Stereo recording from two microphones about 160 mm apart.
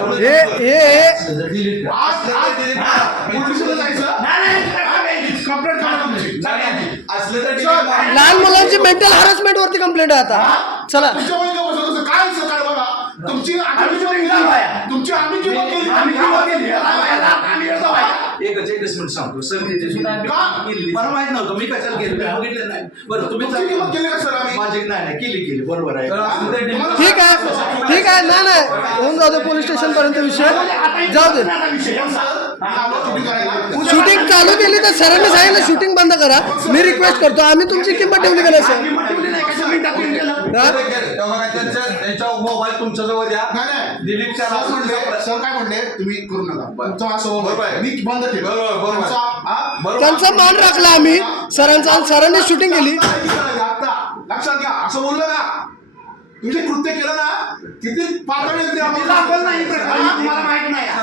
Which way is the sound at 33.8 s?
55° left (ahead or behind).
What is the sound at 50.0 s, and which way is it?
A man's voice, 60° left (ahead or behind).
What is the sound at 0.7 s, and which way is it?
A man's voice, 40° left (ahead or behind).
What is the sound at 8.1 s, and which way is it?
A woman's voice, 60° left (ahead or behind).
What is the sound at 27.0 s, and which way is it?
A man's voice, 55° left (ahead or behind).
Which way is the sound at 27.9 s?
80° left.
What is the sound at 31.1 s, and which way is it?
A man's voice, 90° left.